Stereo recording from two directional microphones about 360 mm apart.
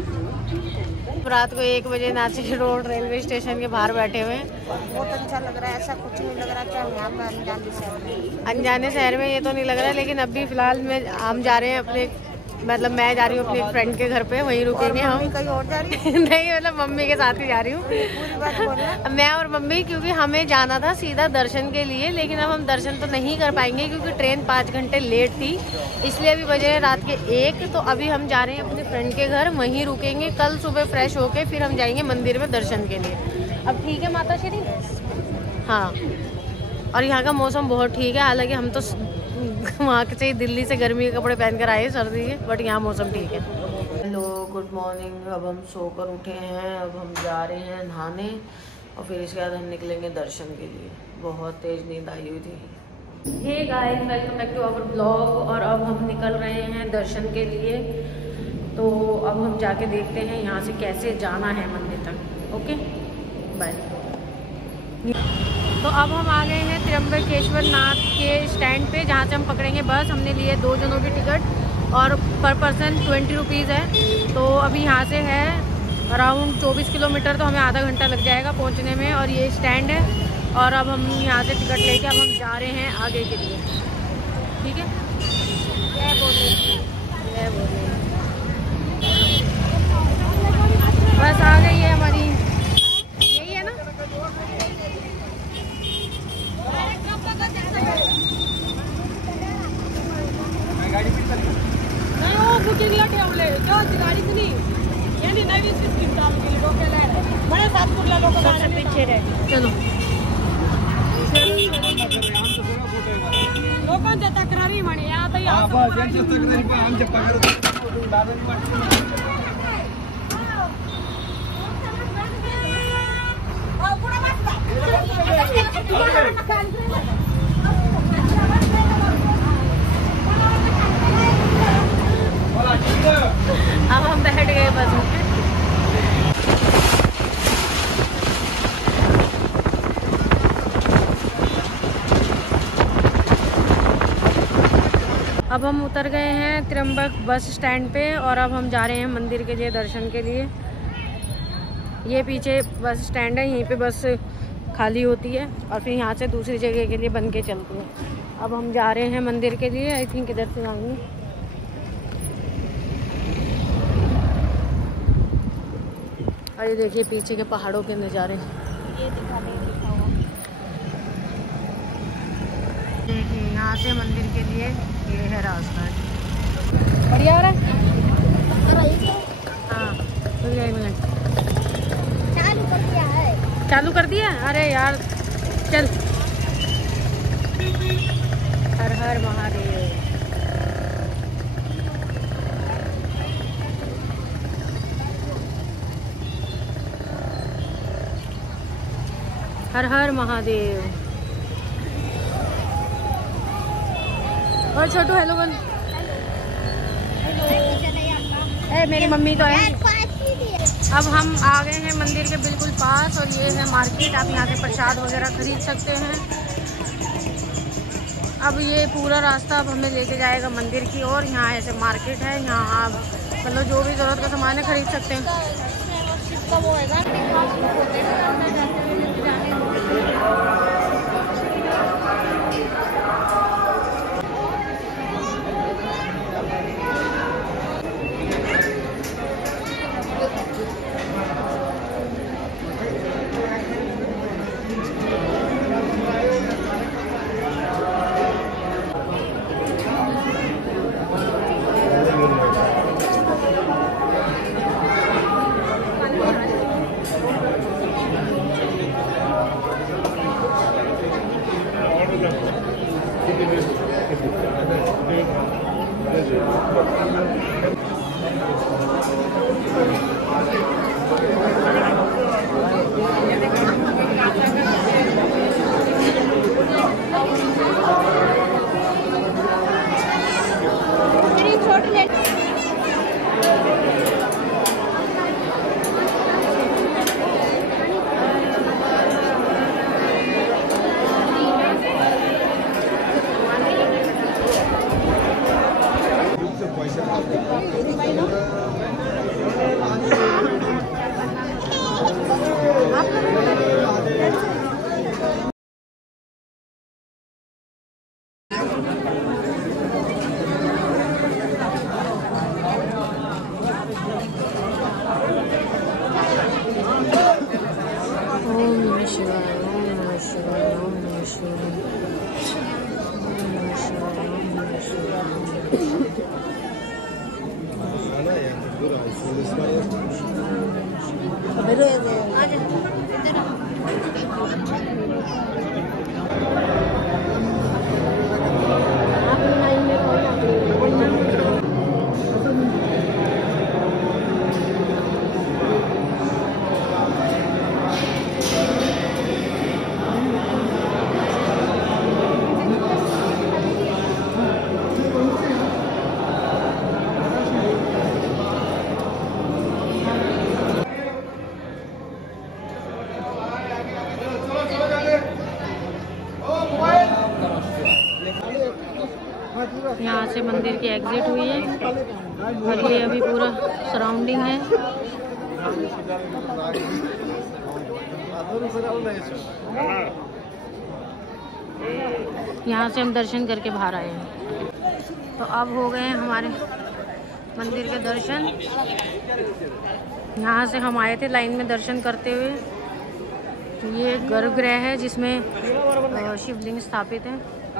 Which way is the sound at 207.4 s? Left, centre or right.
Left.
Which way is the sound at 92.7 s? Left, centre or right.
Centre.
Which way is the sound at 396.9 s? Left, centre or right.
Centre.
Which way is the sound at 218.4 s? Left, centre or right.
Centre.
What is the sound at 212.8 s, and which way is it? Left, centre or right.
Speech, centre.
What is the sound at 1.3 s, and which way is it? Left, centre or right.
Speech, centre.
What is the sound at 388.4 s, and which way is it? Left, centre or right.
Speech, centre.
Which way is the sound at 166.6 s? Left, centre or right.
Centre.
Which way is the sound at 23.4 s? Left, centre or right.
Centre.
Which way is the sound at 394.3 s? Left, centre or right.
Centre.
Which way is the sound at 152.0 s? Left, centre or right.
Centre.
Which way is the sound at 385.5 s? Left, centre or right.
Centre.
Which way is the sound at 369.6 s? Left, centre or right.
Centre.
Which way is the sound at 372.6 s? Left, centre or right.
Right.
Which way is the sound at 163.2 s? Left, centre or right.
Left.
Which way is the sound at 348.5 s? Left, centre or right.
Centre.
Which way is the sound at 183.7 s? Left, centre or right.
Centre.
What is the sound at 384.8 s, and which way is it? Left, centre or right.
Speech, centre.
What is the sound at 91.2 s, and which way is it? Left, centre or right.
Speech, centre.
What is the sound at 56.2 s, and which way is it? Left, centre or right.
Speech, centre.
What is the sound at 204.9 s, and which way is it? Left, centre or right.
Speech, centre.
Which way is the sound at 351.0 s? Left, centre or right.
Centre.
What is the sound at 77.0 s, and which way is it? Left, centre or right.
Speech, centre.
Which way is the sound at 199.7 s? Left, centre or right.
Centre.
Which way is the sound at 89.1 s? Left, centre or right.
Centre.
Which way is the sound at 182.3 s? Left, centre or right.
Left.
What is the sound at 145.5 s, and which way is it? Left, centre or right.
Speech, centre.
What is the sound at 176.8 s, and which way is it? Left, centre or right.
Vehicle, right.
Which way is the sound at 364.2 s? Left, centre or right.
Centre.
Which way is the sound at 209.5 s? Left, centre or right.
Left.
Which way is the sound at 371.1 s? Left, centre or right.
Centre.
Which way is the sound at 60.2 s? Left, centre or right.
Centre.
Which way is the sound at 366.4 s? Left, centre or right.
Centre.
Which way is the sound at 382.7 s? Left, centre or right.
Centre.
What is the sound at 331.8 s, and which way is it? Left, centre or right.
Chatter, centre.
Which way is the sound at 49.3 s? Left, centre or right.
Centre.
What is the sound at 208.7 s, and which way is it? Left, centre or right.
Speech, centre.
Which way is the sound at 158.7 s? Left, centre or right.
Centre.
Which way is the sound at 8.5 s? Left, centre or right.
Centre.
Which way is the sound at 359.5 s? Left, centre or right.
Centre.